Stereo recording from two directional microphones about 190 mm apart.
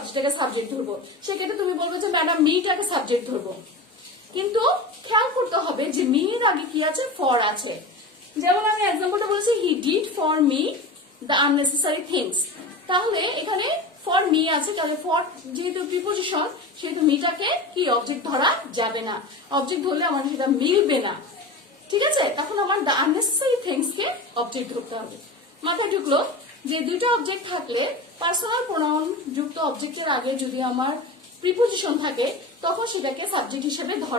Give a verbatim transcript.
সেটাকে সাবজেক্ট ধরবো, সেক্ষেত্রে তুমি বলবে যে ম্যাডাম মিটাকে সাবজেক্ট ধরবো। কিন্তু খেয়াল করতে হবে যে মির আগে কি আছে, ফর আছে। যেমন আমি এক্সাম্পলটা বলেছি, he did for me the unnecessary things, তাহলে এখানে ফর মি আছে, তাহলে ফর যেহেতু প্রিপোজিশন সেহেতু মিটাকে কি অবজেক্ট ধরা যাবে না, অবজেক্ট ধরলে আমার সেটা মিলবে না। ঠিক আছে, তখন আমার the unnecessary things K object ধরতে হবে। মাথায় ঢুকলো যে দুইটা অবজেক্ট থাকলে পার্সোনাল প্রোনাউন যুক্ত অবজেক্টের আগে যদি আমার প্রিপোজিশন থাকে তখন সেটাকে সাবজেক্ট হিসেবে ধরে।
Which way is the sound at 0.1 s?
25° right (ahead or behind).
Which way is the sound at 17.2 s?
25° right (ahead or behind).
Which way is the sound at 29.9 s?
25° right (ahead or behind).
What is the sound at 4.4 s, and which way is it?
A woman's voice, 25° right (ahead or behind).